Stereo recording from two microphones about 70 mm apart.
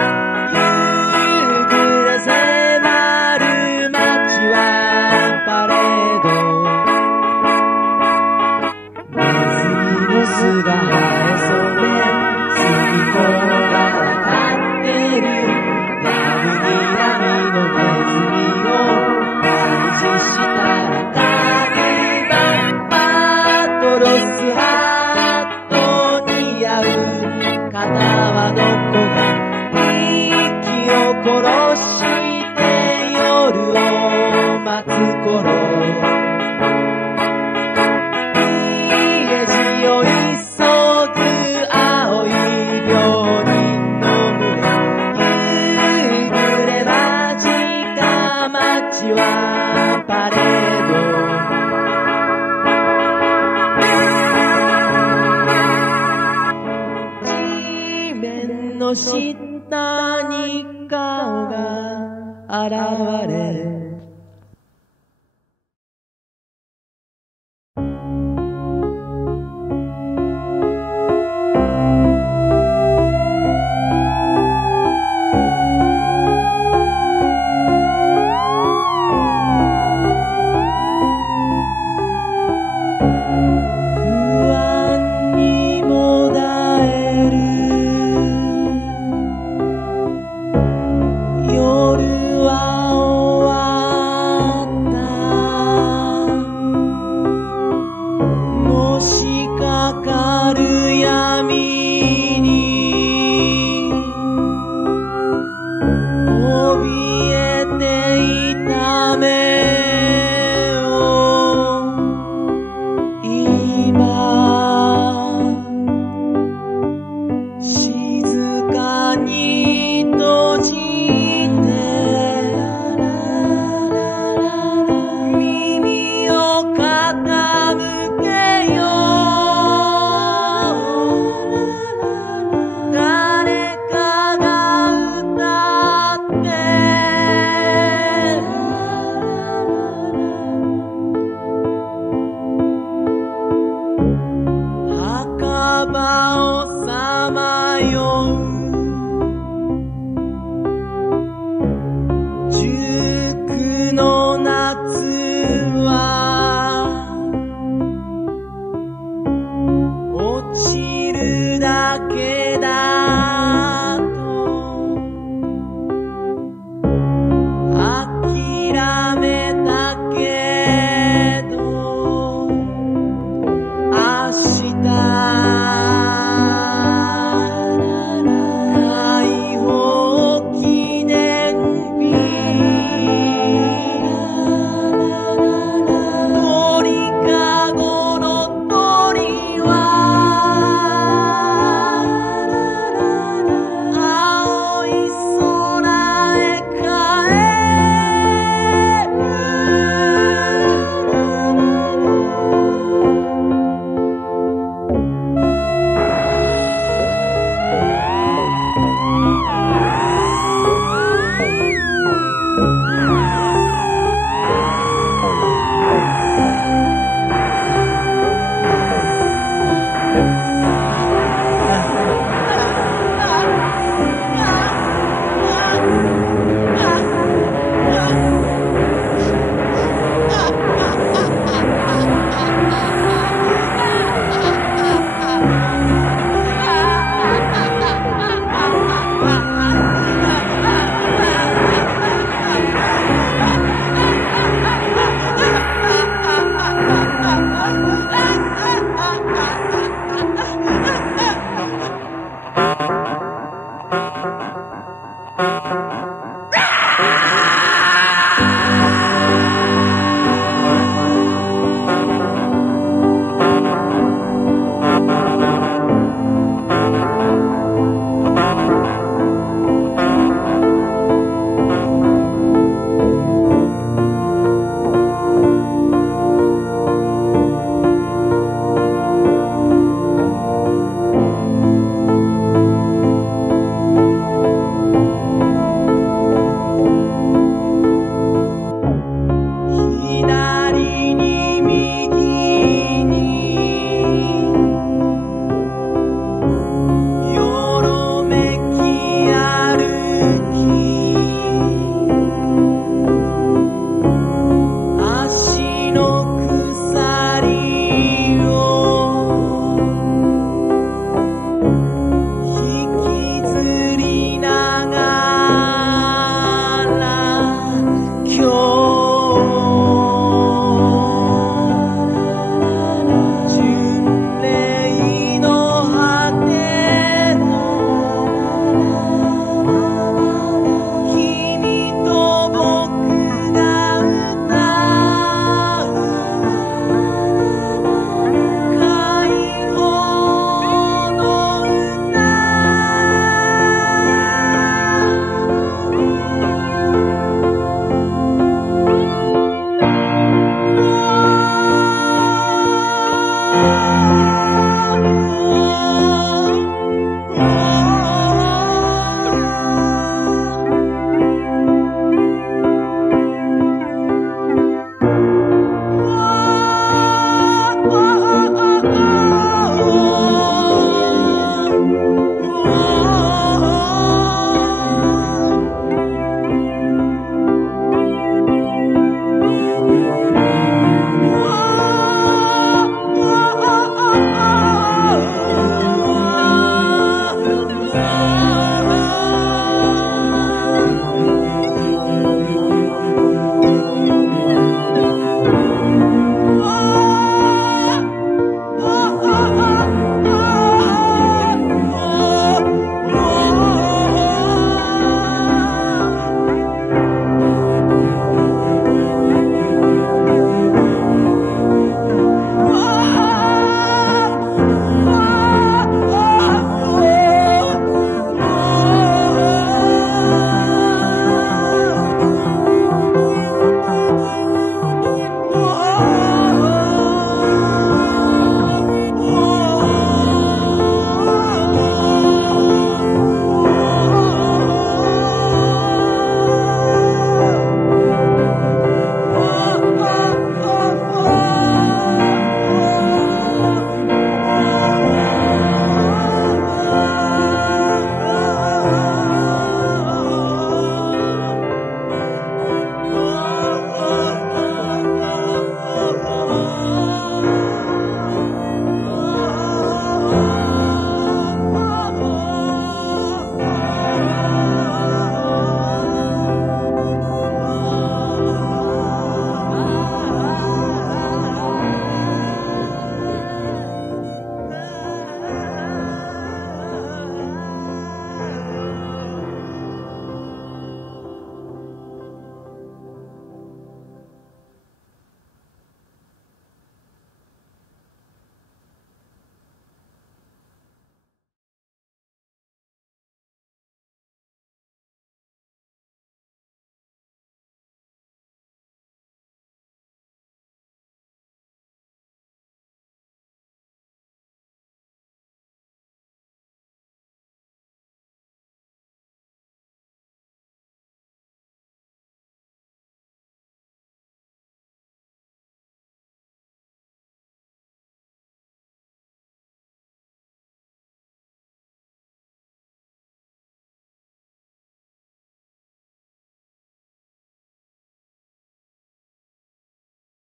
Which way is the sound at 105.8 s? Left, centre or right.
Left.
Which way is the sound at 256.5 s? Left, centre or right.
Left.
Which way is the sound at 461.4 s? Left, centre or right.
Left.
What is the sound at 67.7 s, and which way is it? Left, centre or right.
Music, centre.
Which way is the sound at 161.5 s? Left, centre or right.
Left.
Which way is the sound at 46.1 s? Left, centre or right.
Left.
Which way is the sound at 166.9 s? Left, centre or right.
Left.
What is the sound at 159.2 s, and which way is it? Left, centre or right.
Music, left.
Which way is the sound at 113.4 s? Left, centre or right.
Left.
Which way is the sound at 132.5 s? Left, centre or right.
Left.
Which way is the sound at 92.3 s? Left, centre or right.
Left.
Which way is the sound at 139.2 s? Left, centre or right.
Left.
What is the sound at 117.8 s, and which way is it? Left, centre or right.
Music, left.